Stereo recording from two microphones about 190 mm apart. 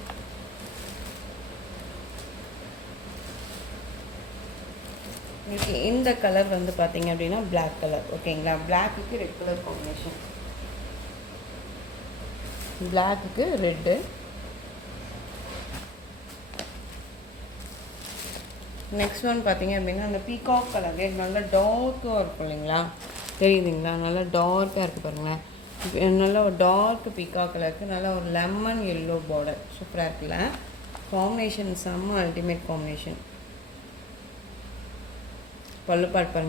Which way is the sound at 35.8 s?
40° left (ahead or behind).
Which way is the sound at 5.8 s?
50° left (ahead or behind).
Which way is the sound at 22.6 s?
30° left (ahead or behind).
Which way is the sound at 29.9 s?
50° left (ahead or behind).